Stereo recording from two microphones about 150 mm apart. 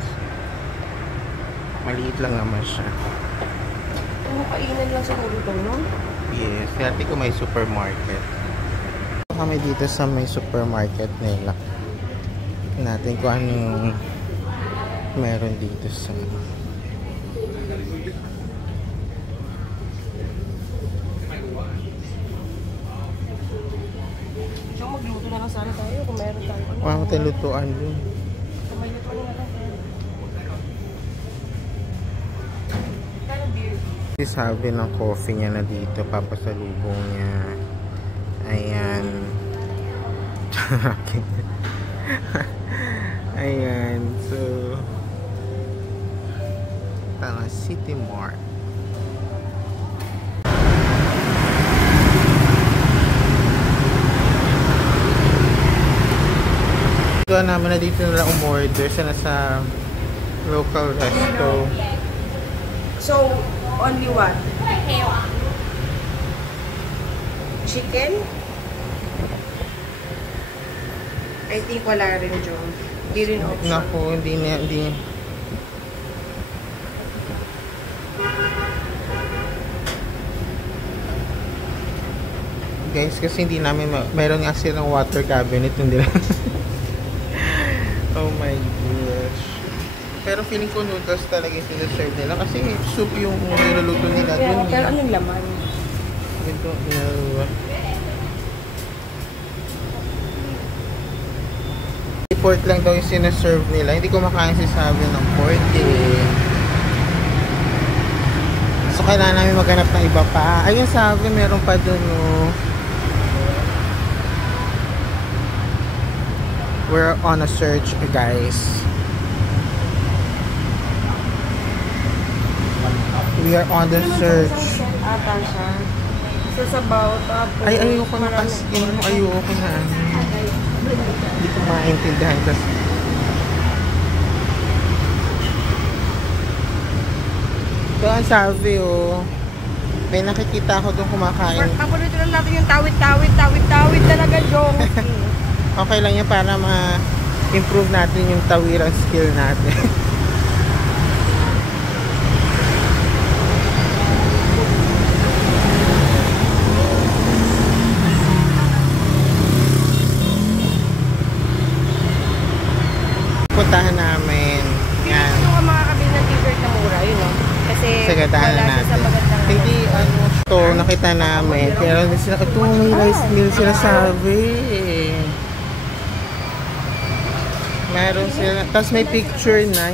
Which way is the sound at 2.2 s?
10° left (ahead or behind).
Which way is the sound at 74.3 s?
10° left (ahead or behind).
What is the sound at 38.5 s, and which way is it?
Speech, 10° left (ahead or behind).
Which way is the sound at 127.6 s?
15° left (ahead or behind).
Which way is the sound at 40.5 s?
10° left (ahead or behind).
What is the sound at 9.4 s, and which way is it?
Speech, 20° left (ahead or behind).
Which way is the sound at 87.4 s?
5° right (ahead or behind).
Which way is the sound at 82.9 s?
20° left (ahead or behind).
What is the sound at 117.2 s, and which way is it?
Speech, 10° left (ahead or behind).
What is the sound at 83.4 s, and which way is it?
Speech, 5° left (ahead or behind).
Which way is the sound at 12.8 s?
30° left (ahead or behind).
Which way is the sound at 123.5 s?
20° left (ahead or behind).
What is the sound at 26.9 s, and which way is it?
Speech, 20° left (ahead or behind).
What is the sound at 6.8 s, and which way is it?
Speech, centre (ahead or behind).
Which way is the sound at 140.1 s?
Centre (ahead or behind).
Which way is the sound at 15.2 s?
25° left (ahead or behind).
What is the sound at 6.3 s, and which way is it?
Speech, 20° left (ahead or behind).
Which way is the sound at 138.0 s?
5° left (ahead or behind).